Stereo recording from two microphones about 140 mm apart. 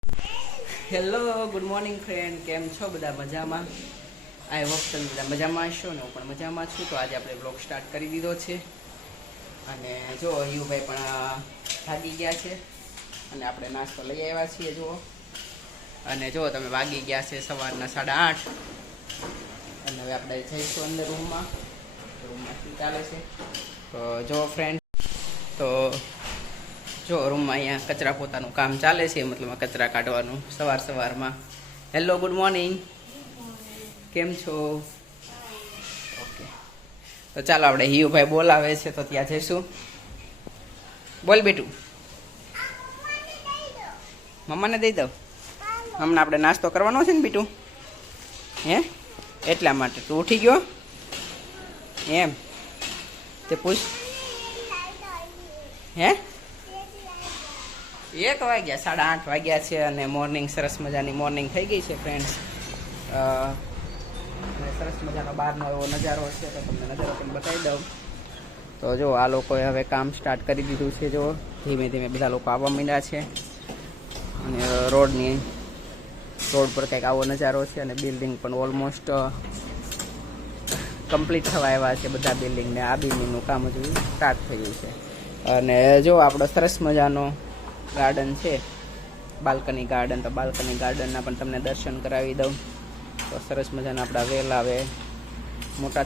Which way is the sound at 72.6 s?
5° left (ahead or behind).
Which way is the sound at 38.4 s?
25° right (ahead or behind).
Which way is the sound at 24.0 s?
15° left (ahead or behind).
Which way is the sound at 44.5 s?
Centre (ahead or behind).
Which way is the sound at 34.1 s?
15° left (ahead or behind).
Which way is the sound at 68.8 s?
20° left (ahead or behind).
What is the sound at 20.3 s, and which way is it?
Speech, 30° left (ahead or behind).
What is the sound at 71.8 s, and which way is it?
Speech, 50° left (ahead or behind).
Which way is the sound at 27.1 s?
5° right (ahead or behind).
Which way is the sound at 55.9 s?
Centre (ahead or behind).